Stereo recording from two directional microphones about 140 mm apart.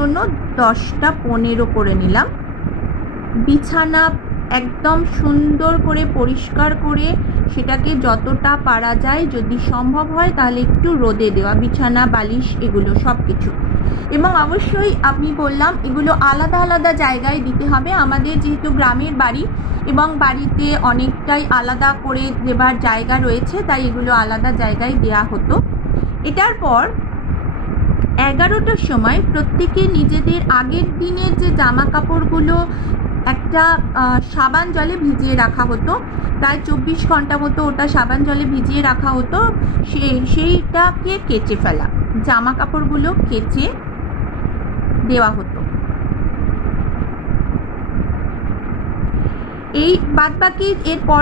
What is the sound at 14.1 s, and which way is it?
A woman's voice, 25° left (ahead or behind).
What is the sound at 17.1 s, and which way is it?
A woman's voice, 35° left (ahead or behind).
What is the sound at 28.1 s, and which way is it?
A woman's voice, 35° left (ahead or behind).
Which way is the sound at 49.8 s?
35° left (ahead or behind).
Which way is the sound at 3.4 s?
30° left (ahead or behind).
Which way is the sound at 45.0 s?
30° left (ahead or behind).